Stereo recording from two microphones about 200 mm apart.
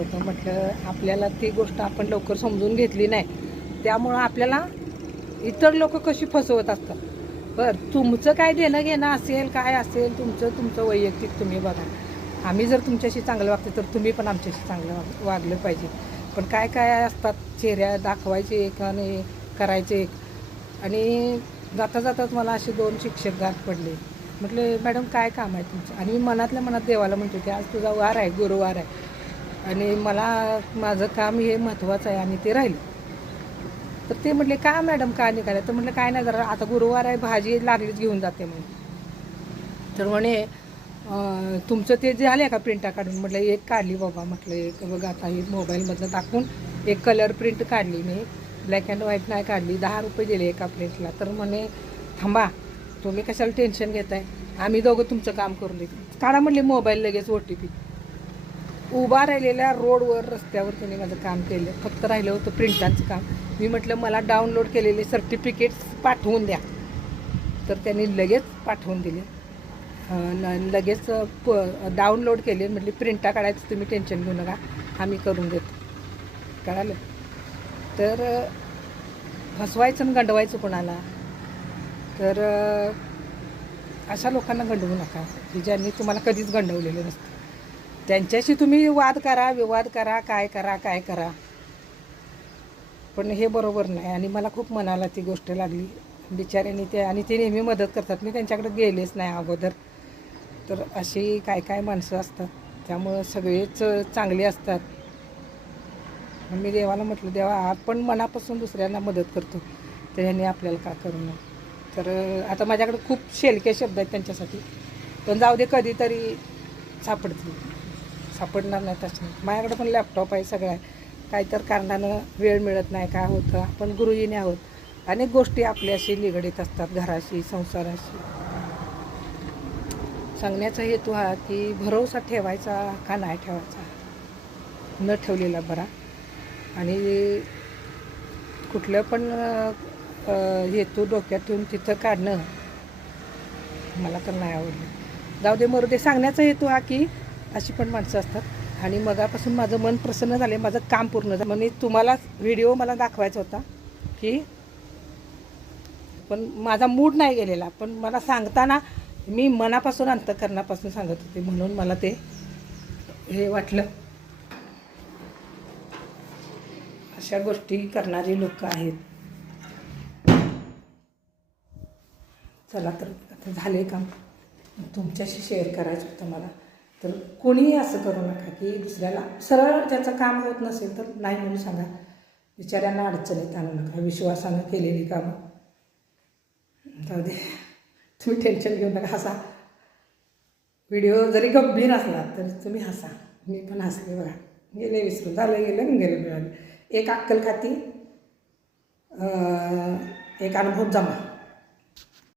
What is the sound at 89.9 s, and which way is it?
Speech, 10° left (ahead or behind).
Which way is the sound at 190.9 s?
15° left (ahead or behind).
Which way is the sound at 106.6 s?
5° left (ahead or behind).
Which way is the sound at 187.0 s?
10° left (ahead or behind).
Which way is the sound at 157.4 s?
Centre (ahead or behind).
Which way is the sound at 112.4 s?
5° left (ahead or behind).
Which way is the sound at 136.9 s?
5° left (ahead or behind).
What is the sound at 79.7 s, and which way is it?
Speech, 5° left (ahead or behind).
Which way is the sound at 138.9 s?
5° left (ahead or behind).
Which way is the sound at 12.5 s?
5° left (ahead or behind).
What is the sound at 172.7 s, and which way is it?
Speech, 10° left (ahead or behind).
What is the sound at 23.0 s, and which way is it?
Speech, 5° left (ahead or behind).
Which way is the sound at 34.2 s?
5° left (ahead or behind).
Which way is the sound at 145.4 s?
5° left (ahead or behind).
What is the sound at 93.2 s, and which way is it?
Speech, 5° left (ahead or behind).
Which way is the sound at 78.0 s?
Centre (ahead or behind).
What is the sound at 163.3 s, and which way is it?
Speech, 5° left (ahead or behind).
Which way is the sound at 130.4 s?
5° left (ahead or behind).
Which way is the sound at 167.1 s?
5° left (ahead or behind).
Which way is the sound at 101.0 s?
5° left (ahead or behind).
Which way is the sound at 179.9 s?
15° left (ahead or behind).